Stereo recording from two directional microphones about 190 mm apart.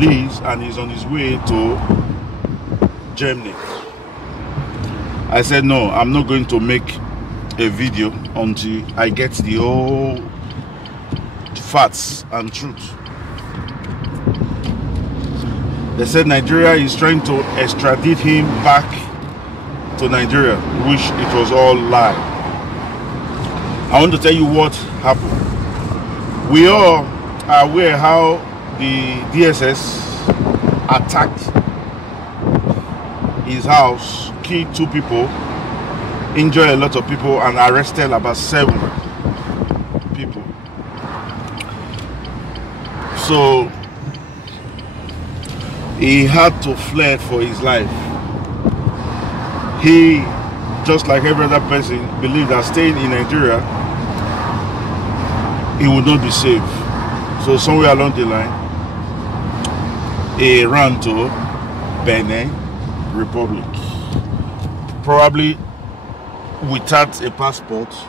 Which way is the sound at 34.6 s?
Centre (ahead or behind).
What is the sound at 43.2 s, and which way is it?
Speech, 10° right (ahead or behind).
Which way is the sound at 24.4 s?
Centre (ahead or behind).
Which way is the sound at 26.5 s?
Centre (ahead or behind).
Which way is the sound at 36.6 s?
Centre (ahead or behind).